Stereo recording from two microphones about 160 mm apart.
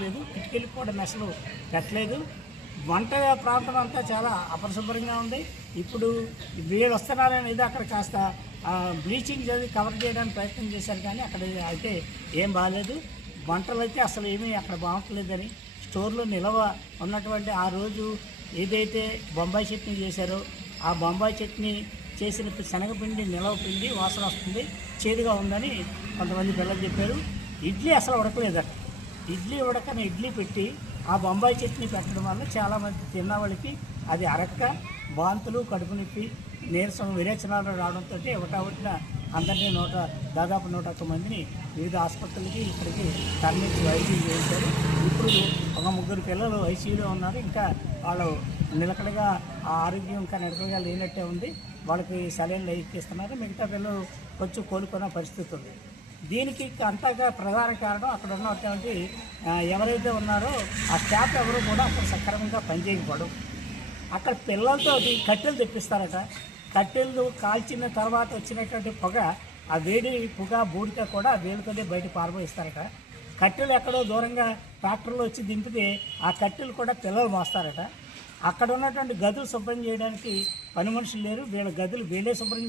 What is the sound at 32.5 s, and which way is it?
A man's voice, 30° left (ahead or behind).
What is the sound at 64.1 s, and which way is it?
A man's voice, 35° left (ahead or behind).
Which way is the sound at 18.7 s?
30° left (ahead or behind).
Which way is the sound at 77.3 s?
25° left (ahead or behind).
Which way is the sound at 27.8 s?
25° left (ahead or behind).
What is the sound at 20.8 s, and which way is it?
A man's voice, 30° left (ahead or behind).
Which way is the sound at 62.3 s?
35° left (ahead or behind).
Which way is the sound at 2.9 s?
30° left (ahead or behind).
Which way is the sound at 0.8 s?
25° left (ahead or behind).